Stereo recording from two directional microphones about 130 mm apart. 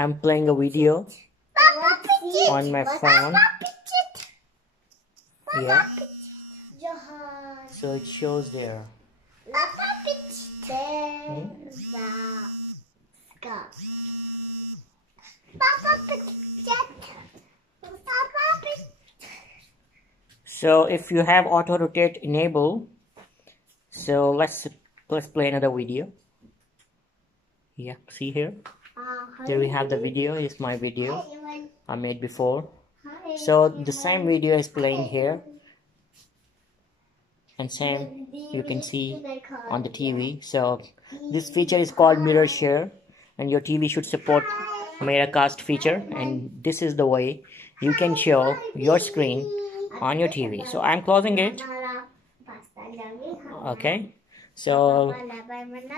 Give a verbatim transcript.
I'm playing a video on my phone. Yeah. So it shows there. Hmm? So if you have auto rotate enabled, so let's let's play another video. Yeah, see here. Here we have the video. It's my video I made before. So the same video is playing here, and same you can see on the T V. So this feature is called mirror share, and your T V should support Miracast feature, and this is the way you can show your screen on your T V. So I'm closing it. Okay, so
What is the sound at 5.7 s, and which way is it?
A child's voice, 25° right (ahead or behind).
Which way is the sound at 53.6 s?
10° left (ahead or behind).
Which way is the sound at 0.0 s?
20° left (ahead or behind).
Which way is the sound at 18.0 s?
25° right (ahead or behind).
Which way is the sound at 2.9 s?
20° right (ahead or behind).